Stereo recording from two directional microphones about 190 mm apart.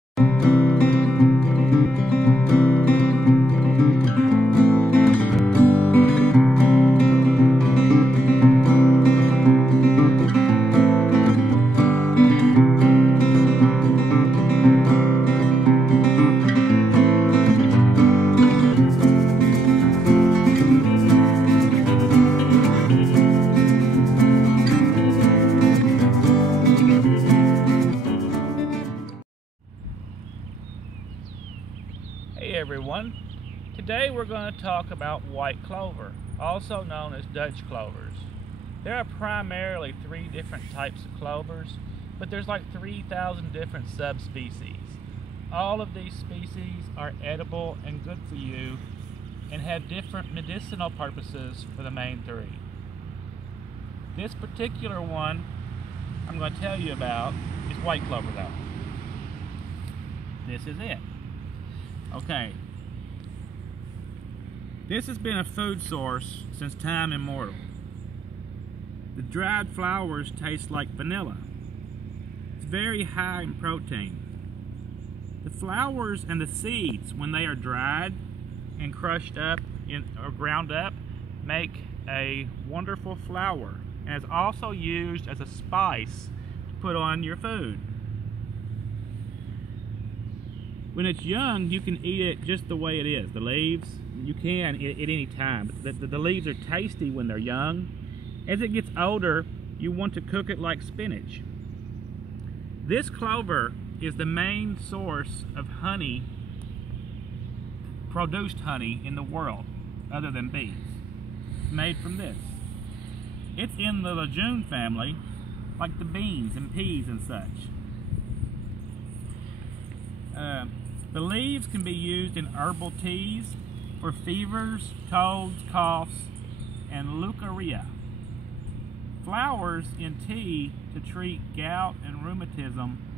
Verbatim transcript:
Hey everyone, today we're going to talk about white clover, also known as Dutch clovers. There are primarily three different types of clovers, but there's like three thousand different subspecies. All of these species are edible and good for you and have different medicinal purposes for the main three. This particular one I'm going to tell you about is white clover though. This is it. Okay, this has been a food source since time immemorial. The dried flowers taste like vanilla. It's very high in protein. The flowers and the seeds, when they are dried and crushed up in, or ground up, make a wonderful flour, and it's also used as a spice to put on your food. When it's young, you can eat it just the way it is. The leaves, you can eat it at any time. The, the, the leaves are tasty when they're young. As it gets older, you want to cook it like spinach. This clover is the main source of honey, produced honey in the world, other than bees. It's made from this. It's in the legume family, like the beans and peas and such. Uh, the leaves can be used in herbal teas for fevers, colds, coughs, and leukorrhea. Flowers in tea to treat gout and rheumatism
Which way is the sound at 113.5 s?
10° right (ahead or behind).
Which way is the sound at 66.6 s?
10° left (ahead or behind).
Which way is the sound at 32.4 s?
Centre (ahead or behind).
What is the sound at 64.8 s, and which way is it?
Speech, 5° left (ahead or behind).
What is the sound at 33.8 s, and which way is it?
Speech, centre (ahead or behind).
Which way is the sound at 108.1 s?
5° right (ahead or behind).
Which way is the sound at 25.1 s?
Centre (ahead or behind).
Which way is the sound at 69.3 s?
5° right (ahead or behind).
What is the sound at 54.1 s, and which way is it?
Speech, centre (ahead or behind).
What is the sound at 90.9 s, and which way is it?
Speech, 20° right (ahead or behind).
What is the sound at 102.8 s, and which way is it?
Speech, 5° left (ahead or behind).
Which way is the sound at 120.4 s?
10° right (ahead or behind).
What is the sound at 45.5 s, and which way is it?
Speech, centre (ahead or behind).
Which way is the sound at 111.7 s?
10° right (ahead or behind).